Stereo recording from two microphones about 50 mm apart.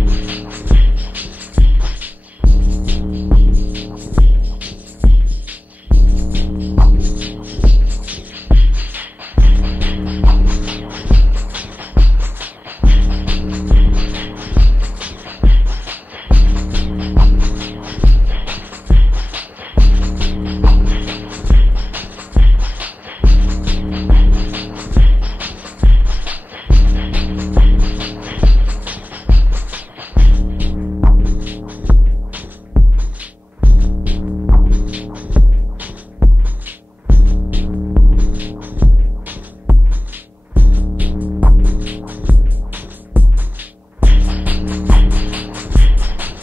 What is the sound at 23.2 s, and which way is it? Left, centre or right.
Music, right.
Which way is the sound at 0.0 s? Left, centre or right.
Right.